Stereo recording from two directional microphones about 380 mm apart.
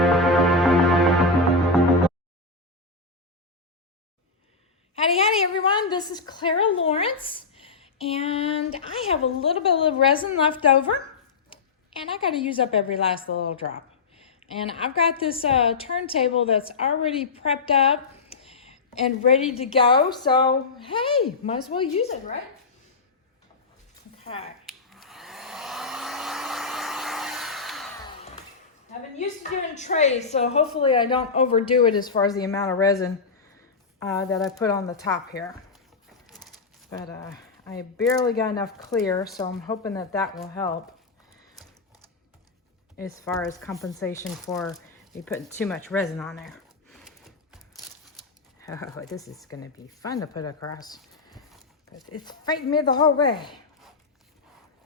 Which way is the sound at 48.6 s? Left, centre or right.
Centre.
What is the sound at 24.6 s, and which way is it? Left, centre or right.
Hair dryer, centre.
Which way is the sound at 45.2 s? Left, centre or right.
Centre.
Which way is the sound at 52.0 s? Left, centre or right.
Centre.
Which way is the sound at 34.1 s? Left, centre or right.
Centre.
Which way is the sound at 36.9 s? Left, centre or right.
Centre.